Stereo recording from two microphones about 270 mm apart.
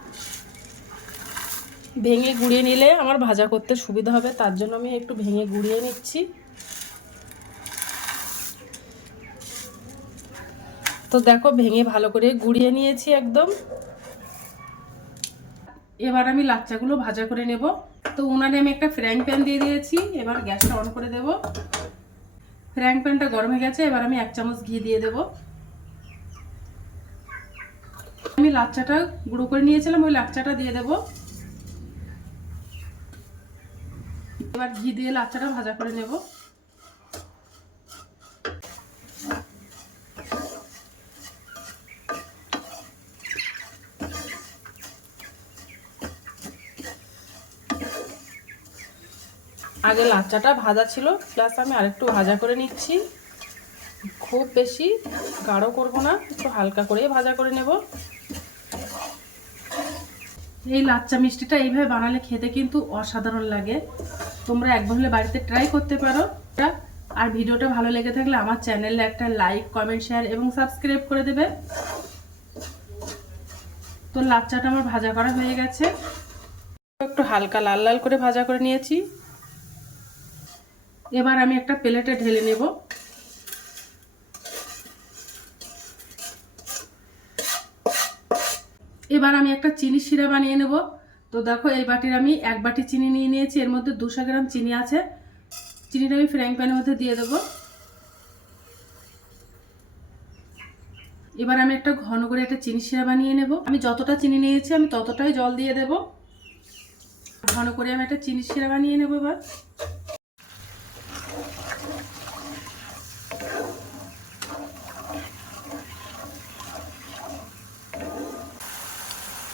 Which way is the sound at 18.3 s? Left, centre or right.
Centre.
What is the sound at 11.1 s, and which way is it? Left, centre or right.
Speech, left.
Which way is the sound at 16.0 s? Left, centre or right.
Centre.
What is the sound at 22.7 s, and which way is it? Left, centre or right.
A woman's voice, centre.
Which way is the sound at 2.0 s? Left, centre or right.
Left.